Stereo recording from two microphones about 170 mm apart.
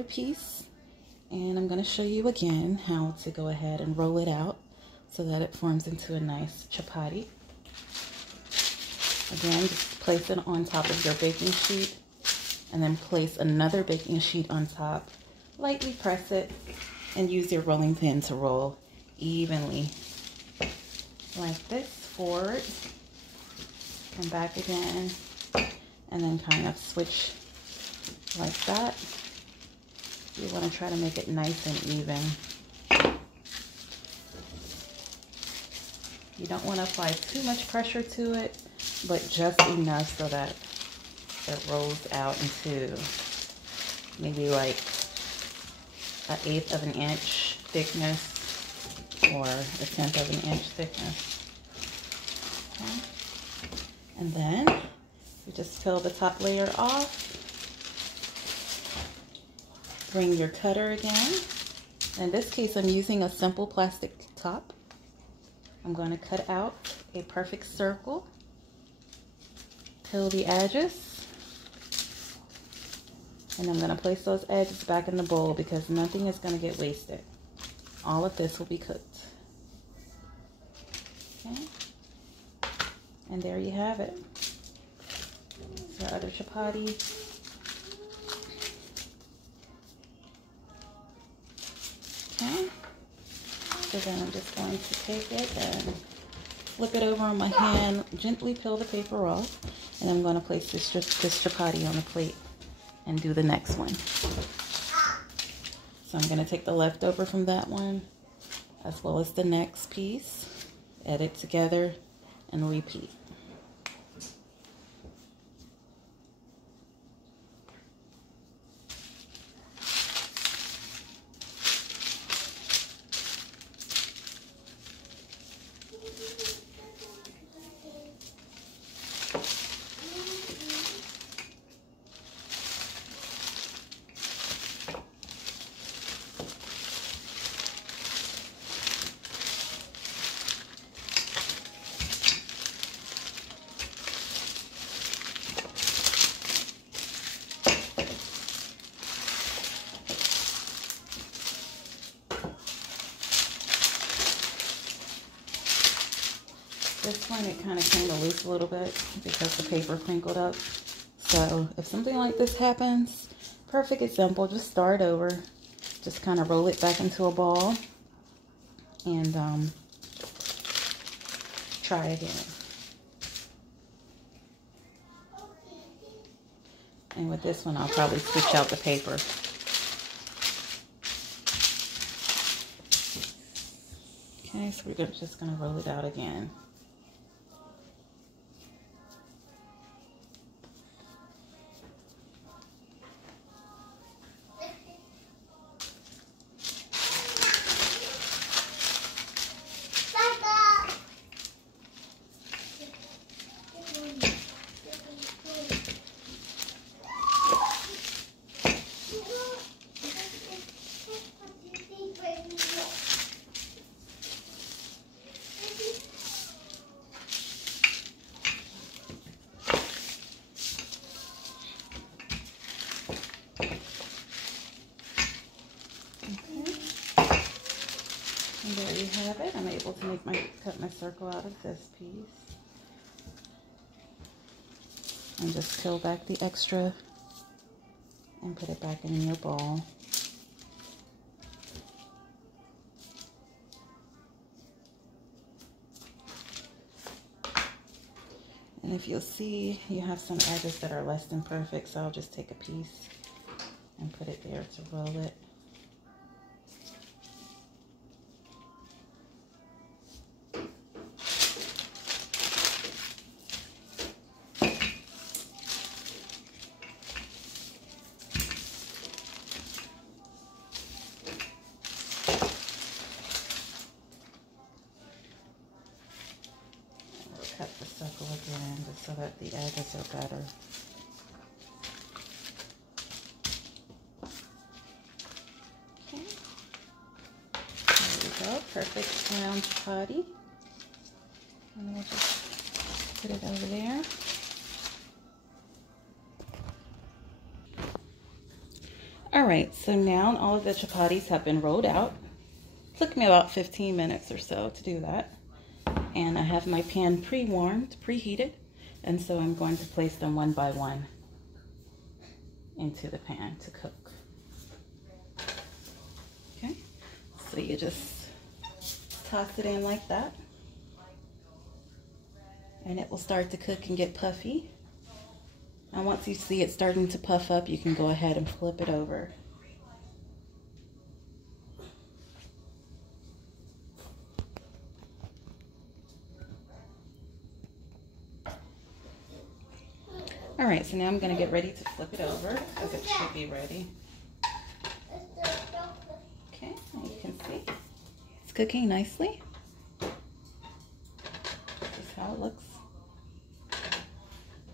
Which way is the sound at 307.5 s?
45° left (ahead or behind).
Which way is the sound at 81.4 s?
25° right (ahead or behind).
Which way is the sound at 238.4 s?
30° right (ahead or behind).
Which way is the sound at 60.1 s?
45° right (ahead or behind).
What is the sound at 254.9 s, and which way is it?
Speech, 20° right (ahead or behind).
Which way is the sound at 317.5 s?
55° left (ahead or behind).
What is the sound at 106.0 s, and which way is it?
Speech, 45° right (ahead or behind).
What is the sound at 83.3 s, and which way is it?
Speech, 25° right (ahead or behind).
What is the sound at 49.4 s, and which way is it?
Speech, 35° right (ahead or behind).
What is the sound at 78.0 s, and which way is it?
Speech, 30° right (ahead or behind).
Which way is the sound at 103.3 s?
15° right (ahead or behind).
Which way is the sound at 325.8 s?
50° left (ahead or behind).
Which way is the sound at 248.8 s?
30° right (ahead or behind).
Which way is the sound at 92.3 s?
10° right (ahead or behind).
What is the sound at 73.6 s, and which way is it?
Speech, 25° right (ahead or behind).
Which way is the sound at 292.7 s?
45° left (ahead or behind).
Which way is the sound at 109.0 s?
35° right (ahead or behind).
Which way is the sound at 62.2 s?
25° right (ahead or behind).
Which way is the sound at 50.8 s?
10° right (ahead or behind).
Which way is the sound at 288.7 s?
30° right (ahead or behind).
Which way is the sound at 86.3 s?
20° right (ahead or behind).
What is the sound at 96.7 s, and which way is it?
Speech, 35° right (ahead or behind).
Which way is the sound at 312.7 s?
20° left (ahead or behind).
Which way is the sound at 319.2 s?
50° left (ahead or behind).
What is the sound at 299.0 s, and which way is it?
A woman's voice, 45° left (ahead or behind).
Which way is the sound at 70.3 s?
10° right (ahead or behind).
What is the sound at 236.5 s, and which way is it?
Speech, 25° right (ahead or behind).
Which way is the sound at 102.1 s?
5° right (ahead or behind).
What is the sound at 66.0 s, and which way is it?
Speech, 25° right (ahead or behind).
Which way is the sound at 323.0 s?
50° left (ahead or behind).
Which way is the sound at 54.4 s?
45° right (ahead or behind).